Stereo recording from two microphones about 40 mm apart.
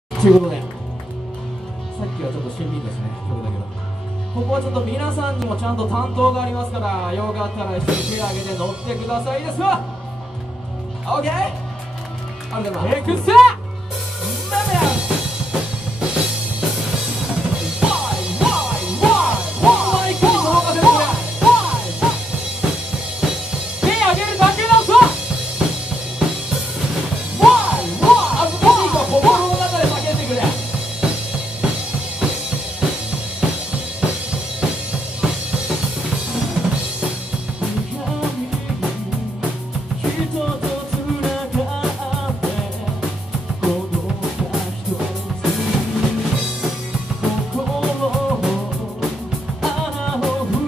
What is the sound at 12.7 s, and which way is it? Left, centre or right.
Speech, centre.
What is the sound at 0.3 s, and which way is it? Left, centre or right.
Speech, centre.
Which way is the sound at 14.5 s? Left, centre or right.
Centre.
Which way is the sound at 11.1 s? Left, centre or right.
Centre.